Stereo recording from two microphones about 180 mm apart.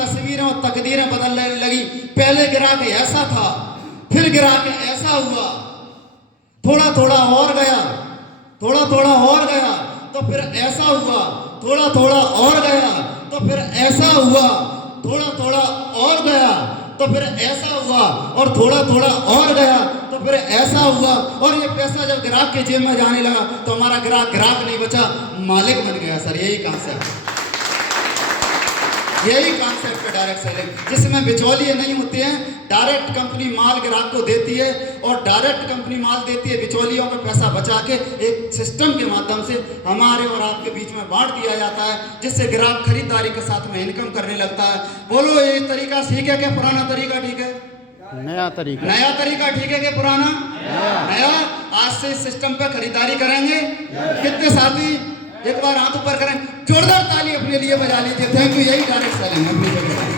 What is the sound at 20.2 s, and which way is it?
A man's voice, 50° left (ahead or behind).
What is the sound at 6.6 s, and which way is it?
A man's voice, 50° left (ahead or behind).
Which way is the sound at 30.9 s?
50° left (ahead or behind).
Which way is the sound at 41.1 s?
50° left (ahead or behind).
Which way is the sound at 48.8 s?
60° left (ahead or behind).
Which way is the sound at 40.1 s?
50° left (ahead or behind).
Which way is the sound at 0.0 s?
50° left (ahead or behind).